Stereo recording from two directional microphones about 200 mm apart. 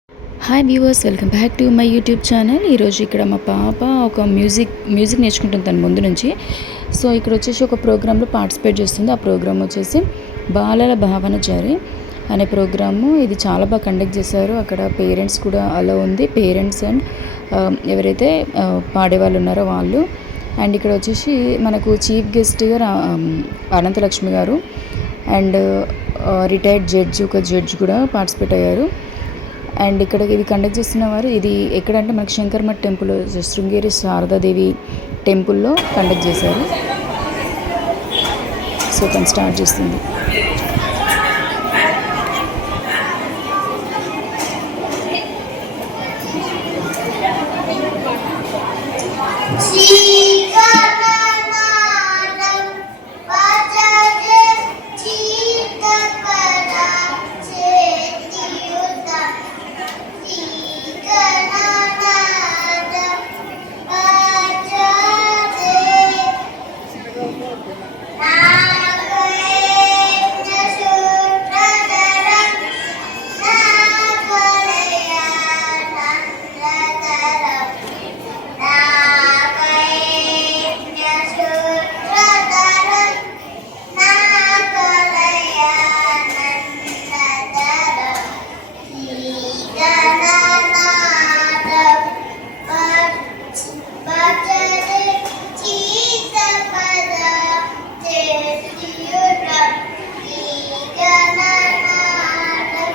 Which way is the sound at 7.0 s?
20° left (ahead or behind).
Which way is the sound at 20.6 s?
20° left (ahead or behind).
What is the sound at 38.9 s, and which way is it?
A woman's voice, 20° left (ahead or behind).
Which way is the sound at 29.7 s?
15° left (ahead or behind).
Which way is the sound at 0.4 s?
40° left (ahead or behind).